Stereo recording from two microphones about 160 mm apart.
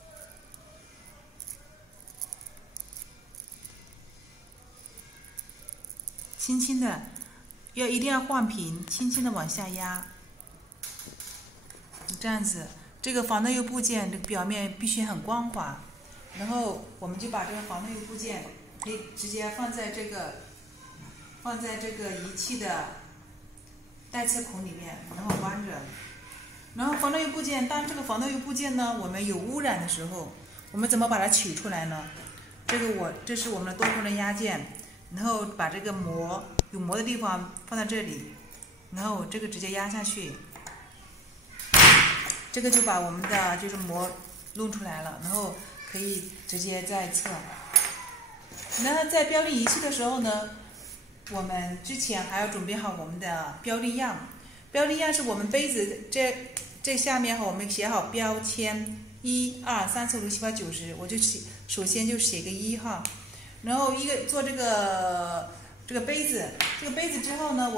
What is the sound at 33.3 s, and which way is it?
Speech, centre (ahead or behind).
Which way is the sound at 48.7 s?
20° left (ahead or behind).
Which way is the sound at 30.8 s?
20° right (ahead or behind).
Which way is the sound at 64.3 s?
20° left (ahead or behind).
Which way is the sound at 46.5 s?
20° left (ahead or behind).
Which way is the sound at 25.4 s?
Centre (ahead or behind).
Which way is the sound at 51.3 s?
15° left (ahead or behind).